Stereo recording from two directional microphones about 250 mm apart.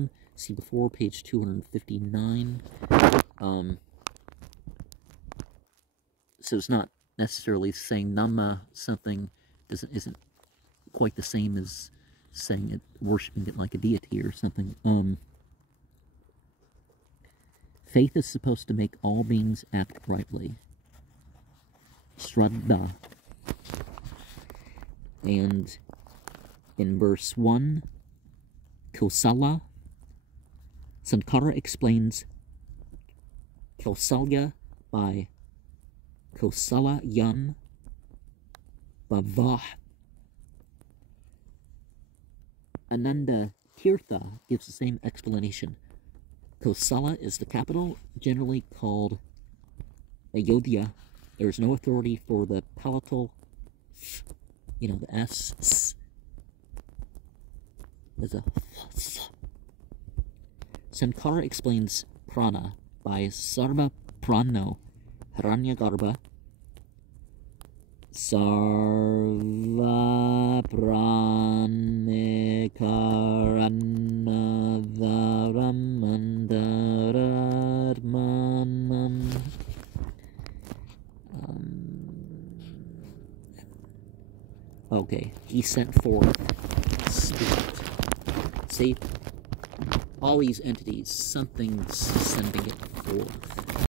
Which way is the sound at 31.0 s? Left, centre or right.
Left.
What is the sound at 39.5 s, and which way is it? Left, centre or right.
Speech, left.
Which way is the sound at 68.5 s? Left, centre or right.
Left.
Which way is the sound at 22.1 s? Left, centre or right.
Left.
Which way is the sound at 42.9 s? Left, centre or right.
Left.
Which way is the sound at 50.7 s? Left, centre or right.
Left.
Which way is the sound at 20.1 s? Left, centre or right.
Left.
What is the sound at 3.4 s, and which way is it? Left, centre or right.
Speech, left.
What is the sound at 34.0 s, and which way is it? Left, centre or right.
Speech, left.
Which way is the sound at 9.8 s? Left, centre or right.
Left.